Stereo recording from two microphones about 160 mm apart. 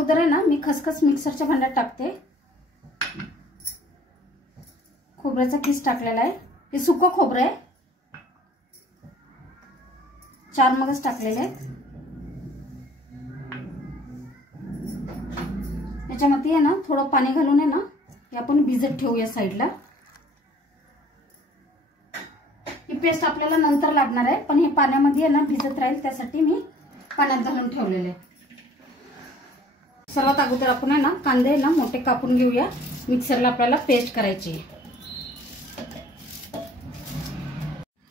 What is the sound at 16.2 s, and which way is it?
A woman's voice, 55° left (ahead or behind).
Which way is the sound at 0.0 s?
55° left (ahead or behind).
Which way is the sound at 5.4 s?
60° left (ahead or behind).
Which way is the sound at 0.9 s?
60° left (ahead or behind).